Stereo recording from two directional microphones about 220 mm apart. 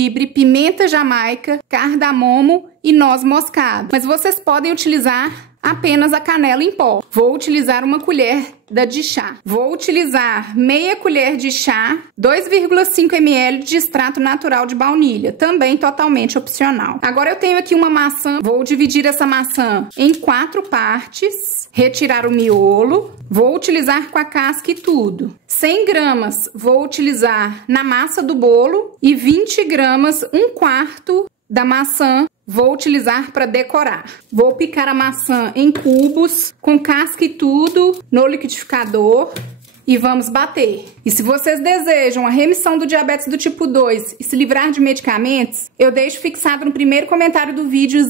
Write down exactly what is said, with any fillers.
gengibre, pimenta jamaica, cardamomo e noz moscada. Mas vocês podem utilizar apenas a canela em pó. Vou utilizar uma colher de chá. Vou utilizar meia colher de chá, dois vírgula cinco mililitros de extrato natural de baunilha, também totalmente opcional. Agora eu tenho aqui uma maçã, vou dividir essa maçã em quatro partes, retirar o miolo, vou utilizar com a casca e tudo. cem gramas vou utilizar na massa do bolo e vinte gramas, um quarto da maçã, vou utilizar para decorar. Vou picar a maçã em cubos, com casca e tudo, no liquidificador e vamos bater. E se vocês desejam a remissão do diabetes do tipo dois e se livrar de medicamentos, eu deixo fixado no primeiro comentário do vídeo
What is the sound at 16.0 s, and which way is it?
Speech, 45° right (ahead or behind).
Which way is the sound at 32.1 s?
50° right (ahead or behind).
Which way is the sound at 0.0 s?
50° right (ahead or behind).